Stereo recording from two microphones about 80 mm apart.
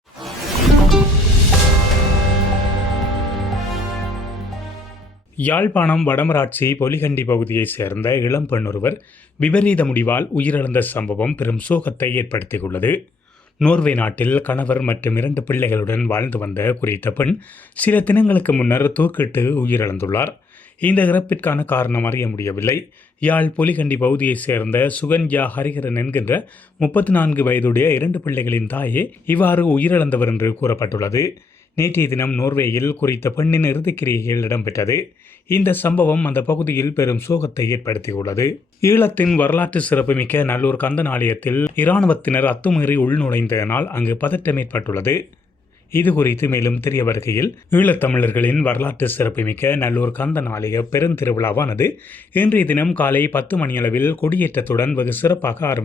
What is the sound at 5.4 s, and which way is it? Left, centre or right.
Speech, left.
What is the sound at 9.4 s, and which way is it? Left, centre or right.
Speech, centre.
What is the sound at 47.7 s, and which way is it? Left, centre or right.
Speech, left.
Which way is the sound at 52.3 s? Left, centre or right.
Left.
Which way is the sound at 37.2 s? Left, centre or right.
Left.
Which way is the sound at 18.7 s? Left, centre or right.
Left.